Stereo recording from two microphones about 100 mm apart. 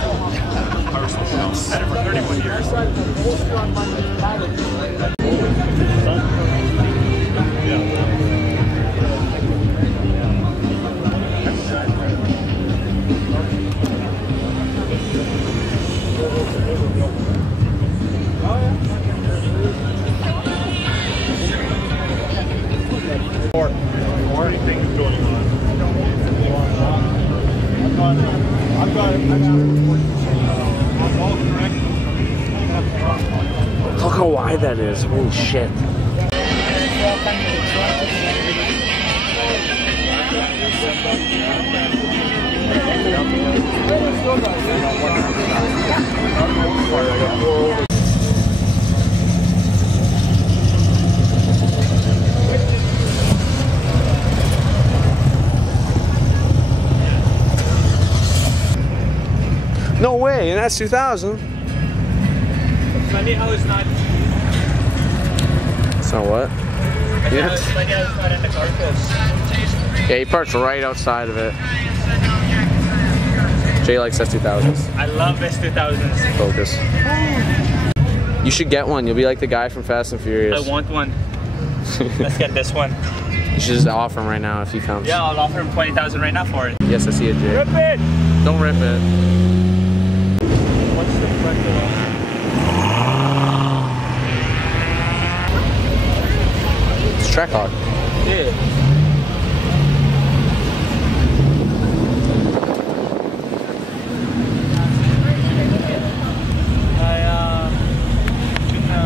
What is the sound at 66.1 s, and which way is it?
Speech, 10° right (ahead or behind).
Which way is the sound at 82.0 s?
5° left (ahead or behind).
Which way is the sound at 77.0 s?
20° left (ahead or behind).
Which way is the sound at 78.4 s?
5° left (ahead or behind).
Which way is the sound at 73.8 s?
5° right (ahead or behind).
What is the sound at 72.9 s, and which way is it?
Vehicle, 25° left (ahead or behind).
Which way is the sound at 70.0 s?
Centre (ahead or behind).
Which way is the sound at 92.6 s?
25° left (ahead or behind).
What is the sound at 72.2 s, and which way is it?
Vehicle, 5° left (ahead or behind).